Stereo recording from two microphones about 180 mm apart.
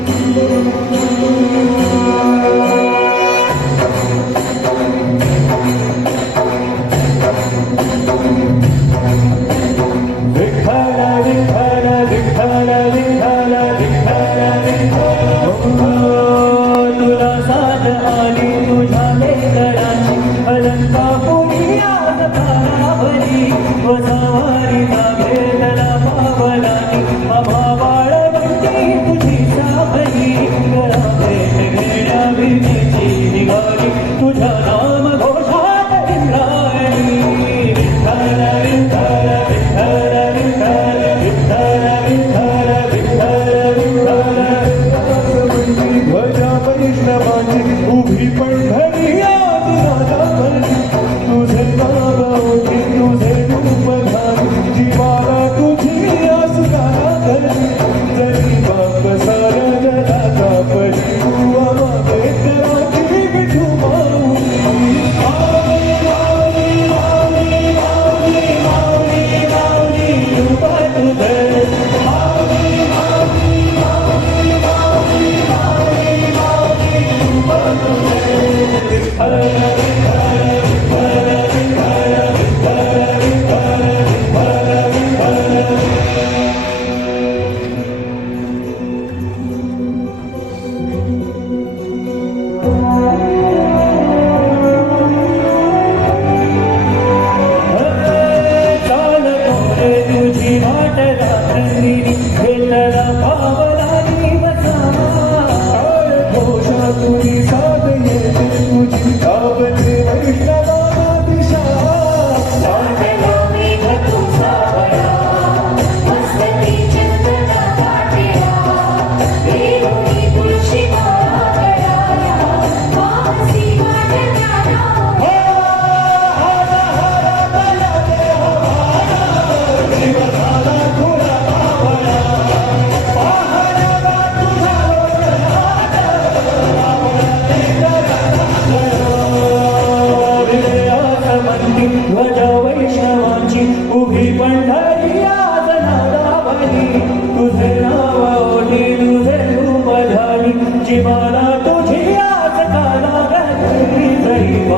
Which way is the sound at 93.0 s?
40° left (ahead or behind).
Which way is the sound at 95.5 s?
35° left (ahead or behind).